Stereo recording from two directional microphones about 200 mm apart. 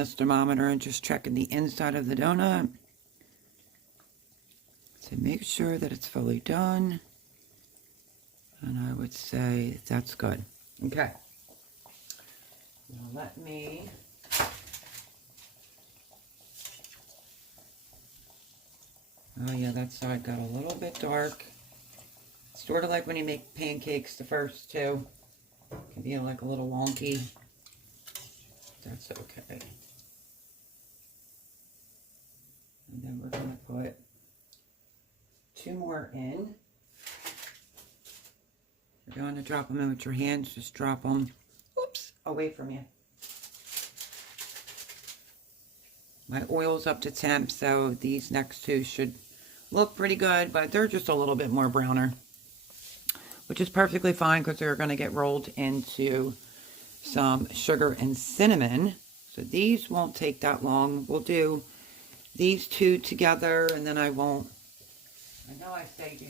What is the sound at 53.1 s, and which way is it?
Speech, 5° right (ahead or behind).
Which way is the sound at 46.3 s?
65° right (ahead or behind).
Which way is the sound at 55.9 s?
25° right (ahead or behind).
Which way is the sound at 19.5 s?
60° right (ahead or behind).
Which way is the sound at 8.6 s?
70° right (ahead or behind).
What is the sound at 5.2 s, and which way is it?
Speech, 65° right (ahead or behind).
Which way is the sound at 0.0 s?
60° right (ahead or behind).